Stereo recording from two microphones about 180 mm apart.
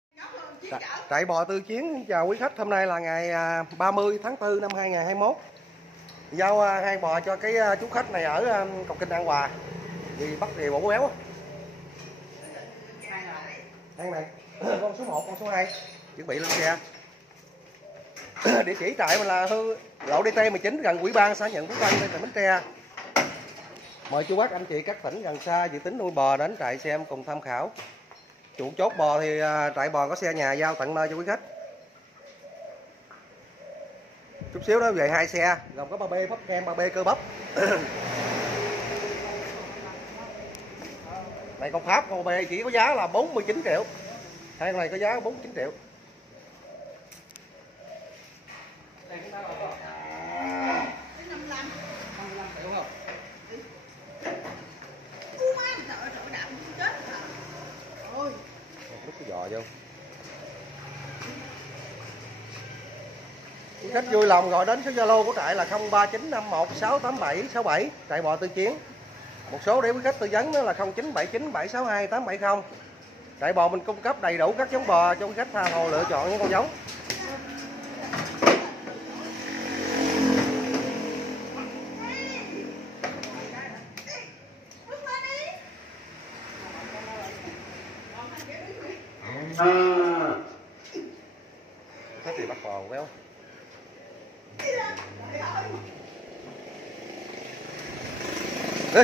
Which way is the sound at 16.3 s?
5° right (ahead or behind).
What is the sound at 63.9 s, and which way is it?
Speech, 10° right (ahead or behind).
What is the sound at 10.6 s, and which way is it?
Speech, 10° left (ahead or behind).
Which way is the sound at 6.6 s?
Centre (ahead or behind).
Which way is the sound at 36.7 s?
10° right (ahead or behind).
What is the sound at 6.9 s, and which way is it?
Speech, 15° right (ahead or behind).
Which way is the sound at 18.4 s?
15° right (ahead or behind).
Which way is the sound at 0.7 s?
5° left (ahead or behind).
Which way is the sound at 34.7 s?
Centre (ahead or behind).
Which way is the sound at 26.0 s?
5° left (ahead or behind).